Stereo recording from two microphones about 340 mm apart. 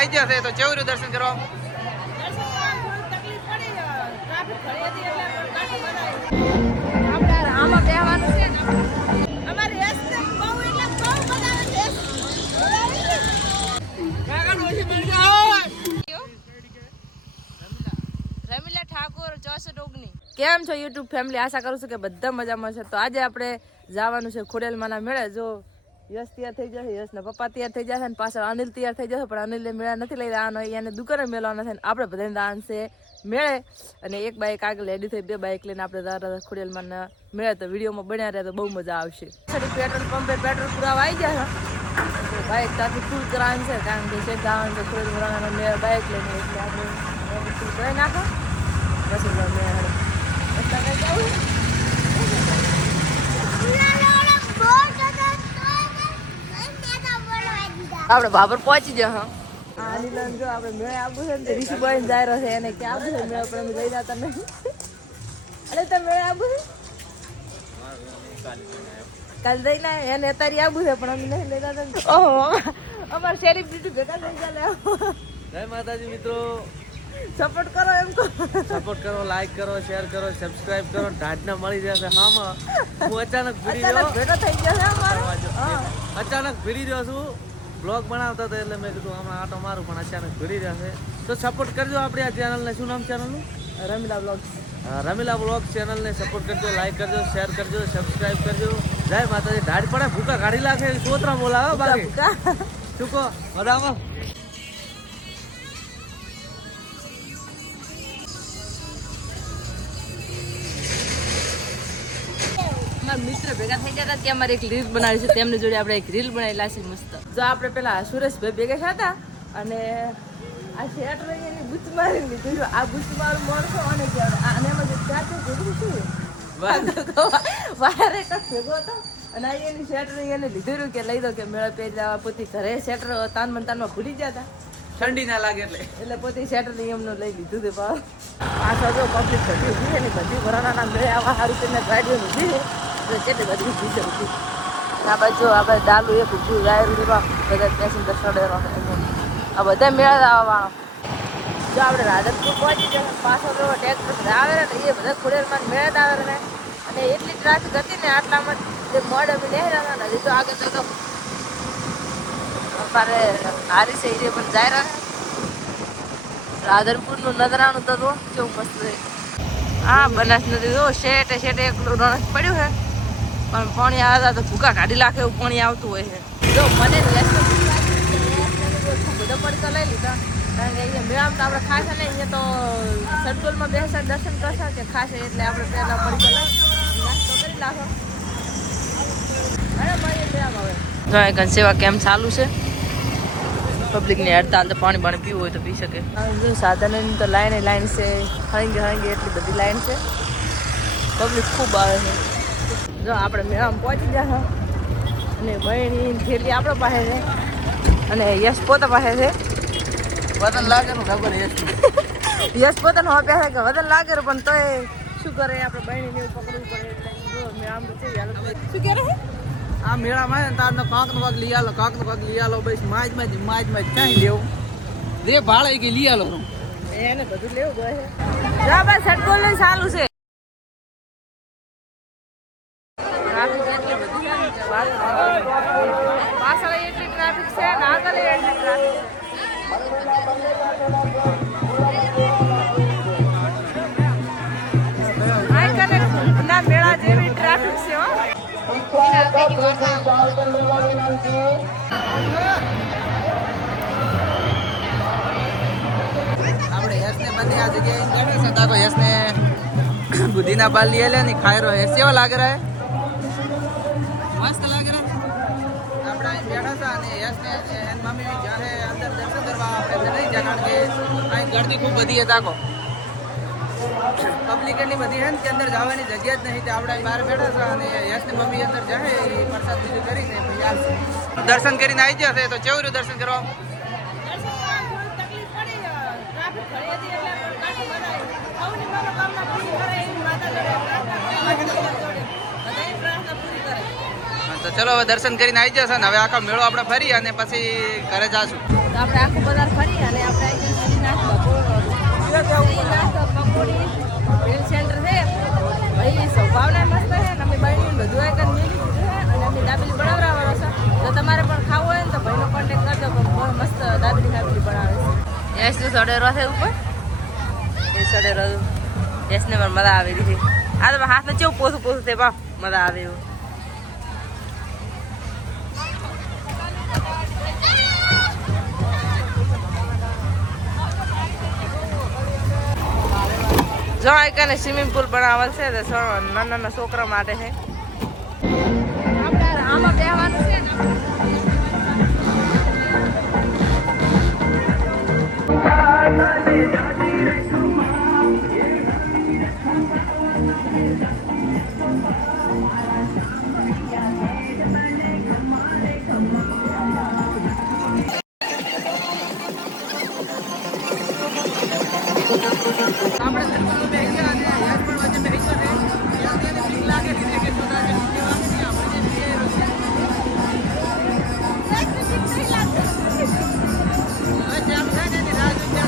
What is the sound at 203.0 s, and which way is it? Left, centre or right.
Speech, centre.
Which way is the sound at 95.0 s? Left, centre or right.
Centre.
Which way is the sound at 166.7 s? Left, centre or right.
Centre.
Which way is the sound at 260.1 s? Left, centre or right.
Centre.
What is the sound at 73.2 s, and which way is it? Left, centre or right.
Speech, centre.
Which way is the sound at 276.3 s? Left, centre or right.
Centre.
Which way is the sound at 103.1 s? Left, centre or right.
Centre.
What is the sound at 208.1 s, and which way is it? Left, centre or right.
Speech, centre.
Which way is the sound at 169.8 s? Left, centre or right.
Centre.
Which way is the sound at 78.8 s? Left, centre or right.
Centre.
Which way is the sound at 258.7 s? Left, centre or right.
Centre.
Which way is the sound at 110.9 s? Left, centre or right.
Right.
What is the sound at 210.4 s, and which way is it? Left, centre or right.
Speech, centre.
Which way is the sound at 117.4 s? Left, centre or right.
Centre.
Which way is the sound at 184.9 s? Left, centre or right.
Centre.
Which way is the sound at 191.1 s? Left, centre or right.
Centre.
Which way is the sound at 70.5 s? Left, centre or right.
Centre.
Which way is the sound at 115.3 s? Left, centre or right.
Centre.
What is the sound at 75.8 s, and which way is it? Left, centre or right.
Speech, centre.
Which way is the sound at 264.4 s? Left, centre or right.
Centre.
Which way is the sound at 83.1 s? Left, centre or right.
Centre.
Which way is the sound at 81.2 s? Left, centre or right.
Centre.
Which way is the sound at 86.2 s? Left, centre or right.
Centre.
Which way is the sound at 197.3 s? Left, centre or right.
Centre.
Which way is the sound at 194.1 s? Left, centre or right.
Centre.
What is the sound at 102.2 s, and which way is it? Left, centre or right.
Speech, centre.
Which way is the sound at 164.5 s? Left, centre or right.
Centre.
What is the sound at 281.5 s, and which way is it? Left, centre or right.
Speech, centre.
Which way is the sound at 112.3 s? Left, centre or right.
Right.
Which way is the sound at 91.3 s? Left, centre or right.
Centre.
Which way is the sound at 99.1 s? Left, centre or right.
Centre.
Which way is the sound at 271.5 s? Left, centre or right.
Centre.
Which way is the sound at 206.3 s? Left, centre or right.
Centre.